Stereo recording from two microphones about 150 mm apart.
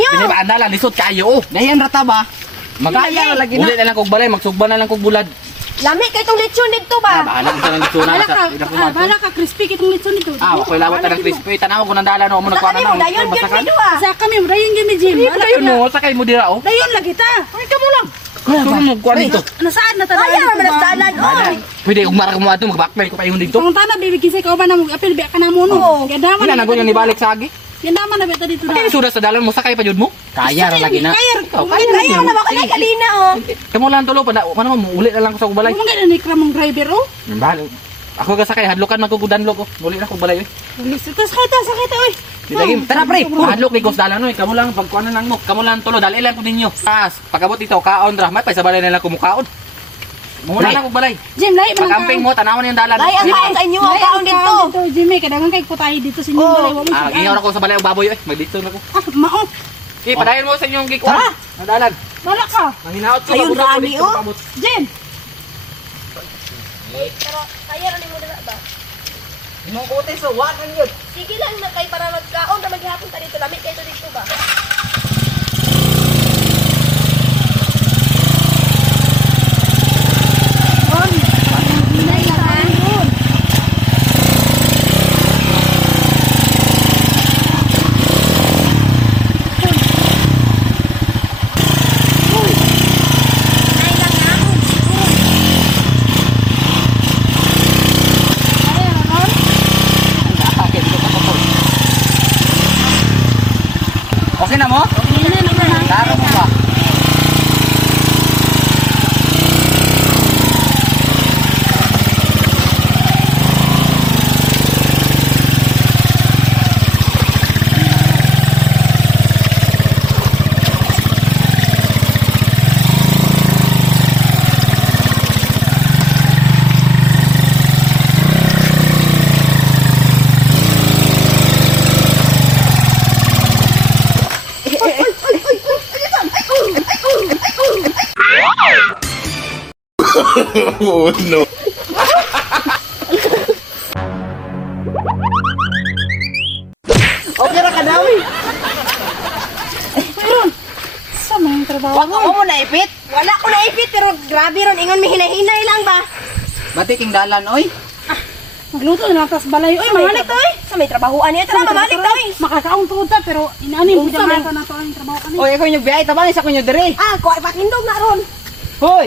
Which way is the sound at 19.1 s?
35° right (ahead or behind).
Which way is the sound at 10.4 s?
55° right (ahead or behind).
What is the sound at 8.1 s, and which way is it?
Speech, 45° right (ahead or behind).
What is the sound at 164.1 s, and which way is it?
Speech, 5° left (ahead or behind).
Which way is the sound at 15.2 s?
55° right (ahead or behind).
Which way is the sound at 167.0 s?
10° left (ahead or behind).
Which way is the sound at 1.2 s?
45° right (ahead or behind).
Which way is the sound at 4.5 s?
45° right (ahead or behind).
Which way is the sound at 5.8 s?
20° right (ahead or behind).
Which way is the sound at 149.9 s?
40° right (ahead or behind).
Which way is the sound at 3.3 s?
20° right (ahead or behind).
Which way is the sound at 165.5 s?
10° right (ahead or behind).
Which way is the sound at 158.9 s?
5° left (ahead or behind).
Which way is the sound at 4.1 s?
65° right (ahead or behind).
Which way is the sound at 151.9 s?
25° right (ahead or behind).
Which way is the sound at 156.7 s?
25° right (ahead or behind).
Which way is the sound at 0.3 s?
65° right (ahead or behind).